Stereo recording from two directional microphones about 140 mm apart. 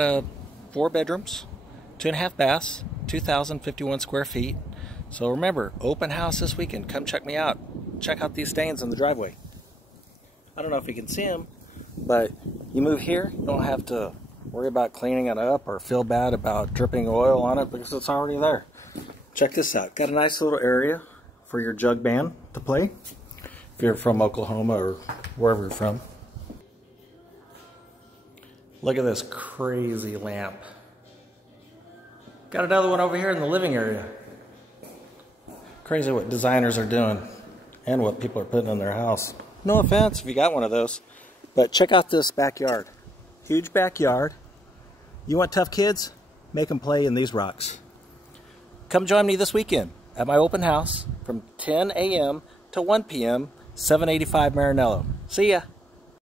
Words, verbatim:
Uh, four bedrooms, two and a half baths, two thousand fifty-one square feet. So remember, open house this weekend. Come check me out. Check out these stains in the driveway. I don't know if you can see them, but you move here, you don't have to worry about cleaning it up or feel bad about dripping oil on it because it's already there. Check this out. Got a nice little area for your jug band to play if you're from Oklahoma or wherever you're from. Look at this crazy lamp. Got another one over here in the living area. Crazy what designers are doing and what people are putting in their house. No offense if you got one of those, but check out this backyard. Huge backyard. You want tough kids? Make them play in these rocks. Come join me this weekend at my open house from ten A M to one P M seven eighty-five Maranello. See ya.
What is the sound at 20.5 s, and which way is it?
Speech, 15° left (ahead or behind).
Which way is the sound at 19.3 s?
75° left (ahead or behind).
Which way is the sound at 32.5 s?
5° right (ahead or behind).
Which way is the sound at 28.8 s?
Centre (ahead or behind).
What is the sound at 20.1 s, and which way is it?
Speech, 35° left (ahead or behind).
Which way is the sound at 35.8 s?
10° left (ahead or behind).